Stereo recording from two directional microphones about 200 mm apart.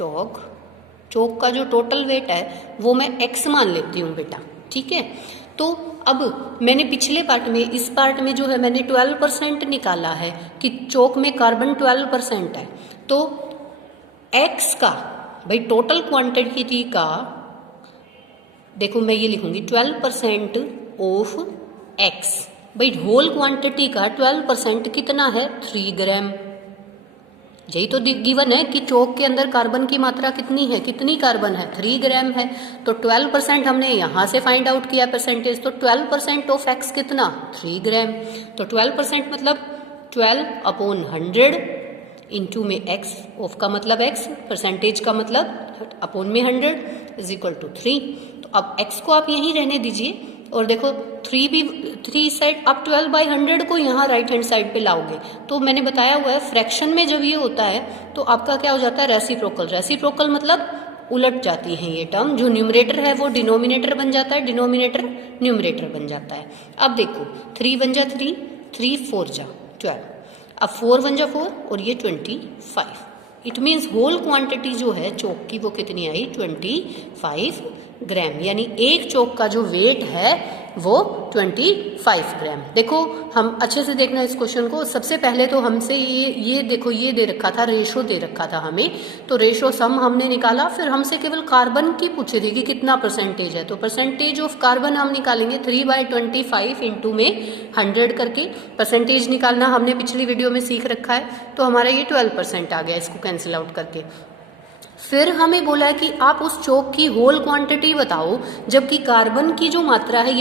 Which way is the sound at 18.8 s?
30° left (ahead or behind).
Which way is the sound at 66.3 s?
30° left (ahead or behind).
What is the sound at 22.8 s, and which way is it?
A woman's voice, 30° left (ahead or behind).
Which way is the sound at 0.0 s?
35° left (ahead or behind).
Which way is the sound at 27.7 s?
30° left (ahead or behind).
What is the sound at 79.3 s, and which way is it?
A woman's voice, 20° left (ahead or behind).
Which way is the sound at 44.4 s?
30° left (ahead or behind).